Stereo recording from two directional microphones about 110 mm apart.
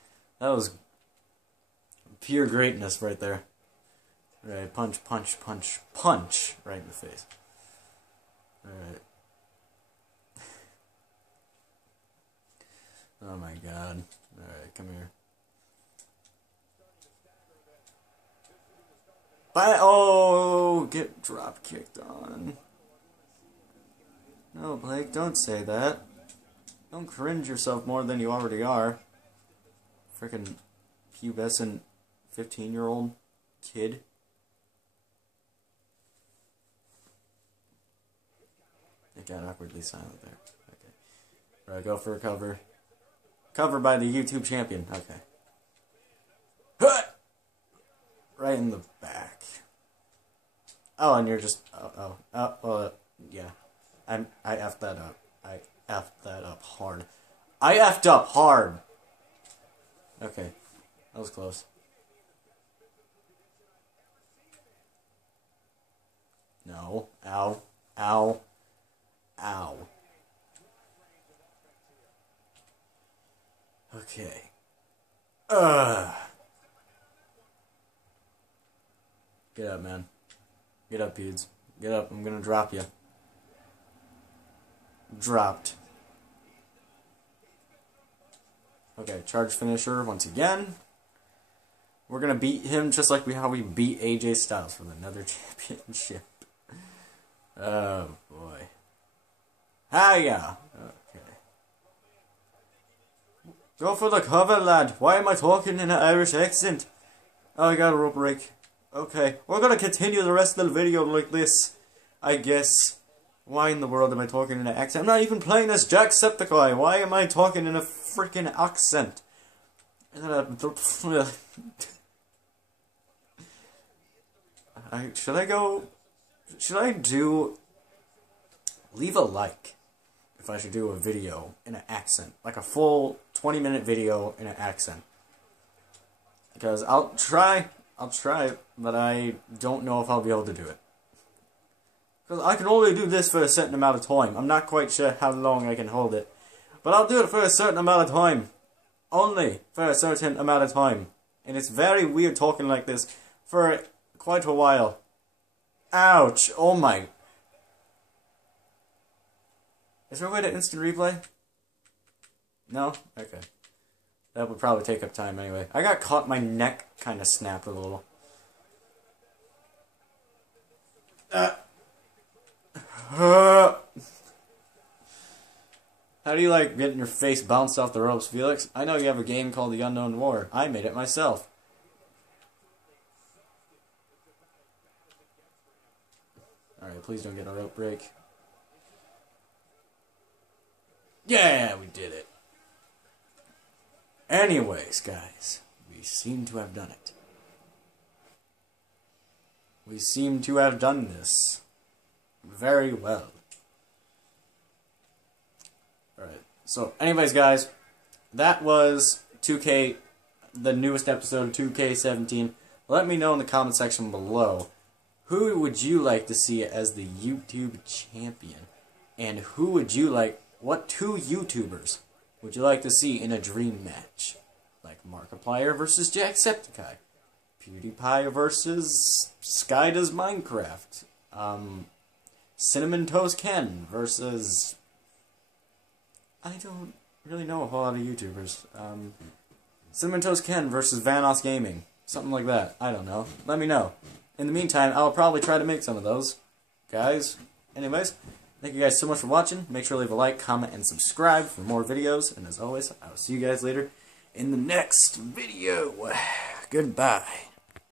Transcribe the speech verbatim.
That was pure greatness right there. Right, punch, punch, punch, punch right in the face. Alright. Oh my god. Alright, come here. Bye. Oh, get drop kicked on. No, Blake, don't say that. Don't cringe yourself more than you already are. Frickin' pubescent fifteen-year-old kid. It got awkwardly silent there. Okay. Alright, go for a cover. Cover by the YouTube champion. Okay. Right in the back. Oh, and you're just... Oh, oh, oh, oh yeah. I'm, I effed that up. I effed that up hard. I effed up hard! Okay. That was close. No. Ow. Ow. Ow. Okay. Ugh. Get up, man. Get up, Peds. Get up. I'm gonna drop you. Dropped. Okay, charge finisher once again. We're gonna beat him just like we how we beat A J Styles for the Nether Championship. Oh boy. Hiya! Okay. Go for the cover, lad. Why am I talking in an Irish accent? Oh, I got a rope break. Okay, we're gonna continue the rest of the video like this, I guess. Why in the world am I talking in an accent? I'm not even playing as Jacksepticeye. Why am I talking in a freaking accent? I, should I go... Should I do... Leave a like if I should do a video in an accent. Like a full twenty minute video in an accent. Because I'll try... I'll try, but I don't know if I'll be able to do it. Because I can only do this for a certain amount of time. I'm not quite sure how long I can hold it. But I'll do it for a certain amount of time. Only for a certain amount of time. And it's very weird talking like this for quite a while. Ouch! Oh my... Is there a way to instant replay? No? Okay. That would probably take up time anyway. I got caught, my neck kind of snapped a little. Uh. Uh. How do you like getting your face bounced off the ropes, Felix? I know you have a game called The Unknown War. I made it myself. Alright, please don't get a rope break. Yeah, we did it. Anyways, guys, we seem to have done it. We seem to have done this very well. Alright, so anyways, guys, that was two K, the newest episode of two K seventeen. Let me know in the comment section below, who would you like to see as the YouTube champion? And who would you like, what two YouTubers would you like to see in a dream match? Like Markiplier versus Jacksepticeye, PewDiePie versus Sky Does Minecraft, um, Cinnamon Toast Ken versus... I don't really know a whole lot of YouTubers. Um, Cinnamon Toast Ken versus Vanoss Gaming. Something like that. I don't know. Let me know. In the meantime, I'll probably try to make some of those. Guys, anyways, thank you guys so much for watching. Make sure to leave a like, comment, and subscribe for more videos. And as always, I will see you guys later in the next video. Goodbye.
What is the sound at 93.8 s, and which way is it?
Speech, 25° right (ahead or behind).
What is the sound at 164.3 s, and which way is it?
Speech, 30° right (ahead or behind).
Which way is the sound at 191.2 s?
45° right (ahead or behind).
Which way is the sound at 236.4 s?
30° right (ahead or behind).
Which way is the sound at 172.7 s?
30° right (ahead or behind).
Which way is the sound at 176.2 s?
40° right (ahead or behind).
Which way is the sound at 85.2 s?
30° right (ahead or behind).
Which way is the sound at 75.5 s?
30° right (ahead or behind).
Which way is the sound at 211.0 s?
50° right (ahead or behind).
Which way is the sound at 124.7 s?
30° right (ahead or behind).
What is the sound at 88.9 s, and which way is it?
Speech, 35° right (ahead or behind).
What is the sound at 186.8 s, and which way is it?
A man's voice, 40° right (ahead or behind).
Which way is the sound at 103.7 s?
30° right (ahead or behind).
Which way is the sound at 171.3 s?
30° right (ahead or behind).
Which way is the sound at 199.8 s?
40° right (ahead or behind).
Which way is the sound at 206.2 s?
40° right (ahead or behind).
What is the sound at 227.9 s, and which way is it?
Speech, 35° right (ahead or behind).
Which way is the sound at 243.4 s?
25° right (ahead or behind).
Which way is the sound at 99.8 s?
35° right (ahead or behind).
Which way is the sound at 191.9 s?
30° right (ahead or behind).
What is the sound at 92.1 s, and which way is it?
Speech, 30° right (ahead or behind).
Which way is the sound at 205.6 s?
35° right (ahead or behind).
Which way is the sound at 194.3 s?
30° right (ahead or behind).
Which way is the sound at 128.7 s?
30° right (ahead or behind).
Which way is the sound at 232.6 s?
40° right (ahead or behind).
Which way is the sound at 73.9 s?
30° right (ahead or behind).